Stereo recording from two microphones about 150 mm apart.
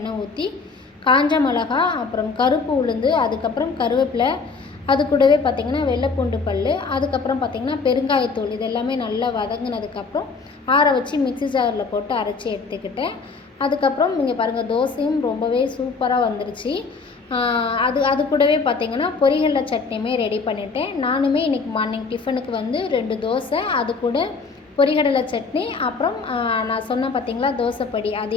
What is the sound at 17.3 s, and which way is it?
A woman's voice, 35° left (ahead or behind).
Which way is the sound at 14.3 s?
35° left (ahead or behind).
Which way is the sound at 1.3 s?
30° left (ahead or behind).